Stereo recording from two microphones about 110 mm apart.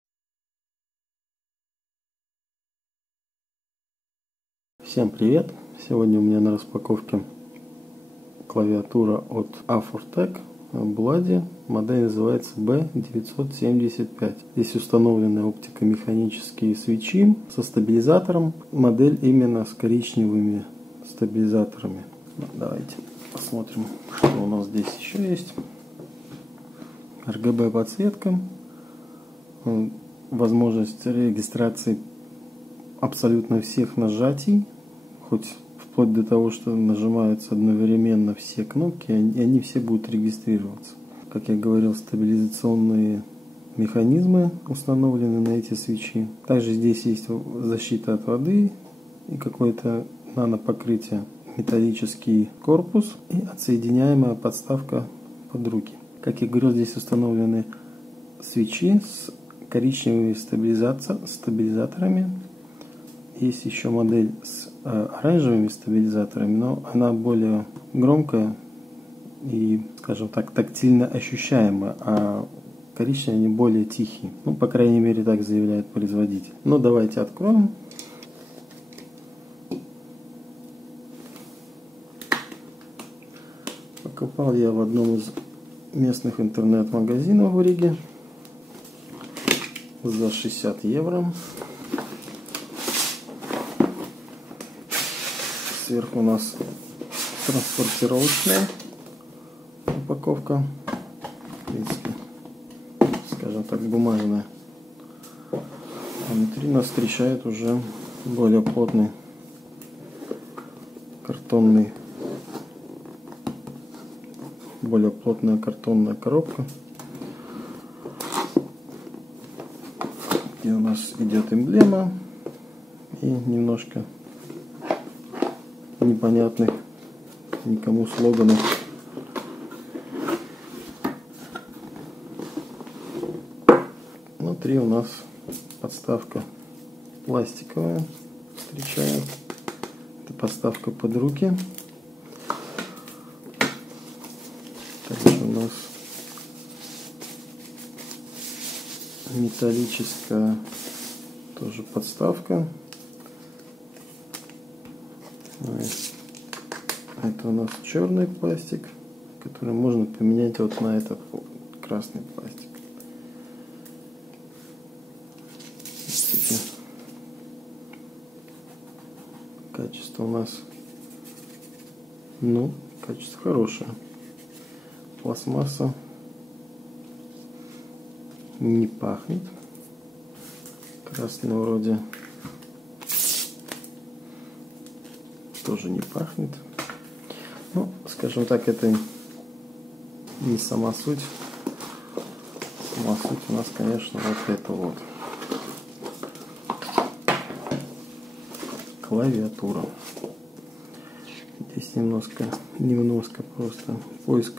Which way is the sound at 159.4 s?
20° right (ahead or behind).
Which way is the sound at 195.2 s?
5° right (ahead or behind).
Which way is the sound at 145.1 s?
5° right (ahead or behind).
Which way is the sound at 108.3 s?
20° right (ahead or behind).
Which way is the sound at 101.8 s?
20° right (ahead or behind).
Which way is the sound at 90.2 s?
25° right (ahead or behind).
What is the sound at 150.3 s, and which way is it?
Speech, 25° right (ahead or behind).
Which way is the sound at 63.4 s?
20° right (ahead or behind).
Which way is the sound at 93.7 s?
15° right (ahead or behind).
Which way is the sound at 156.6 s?
5° right (ahead or behind).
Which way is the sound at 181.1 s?
20° right (ahead or behind).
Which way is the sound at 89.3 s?
5° right (ahead or behind).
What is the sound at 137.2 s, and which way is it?
Speech, 15° right (ahead or behind).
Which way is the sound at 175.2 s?
15° right (ahead or behind).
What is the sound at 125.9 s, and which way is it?
Speech, 20° right (ahead or behind).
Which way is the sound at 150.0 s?
Centre (ahead or behind).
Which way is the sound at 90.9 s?
20° right (ahead or behind).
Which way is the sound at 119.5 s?
15° right (ahead or behind).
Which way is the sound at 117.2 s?
20° right (ahead or behind).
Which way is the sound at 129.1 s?
15° right (ahead or behind).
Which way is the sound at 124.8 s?
10° right (ahead or behind).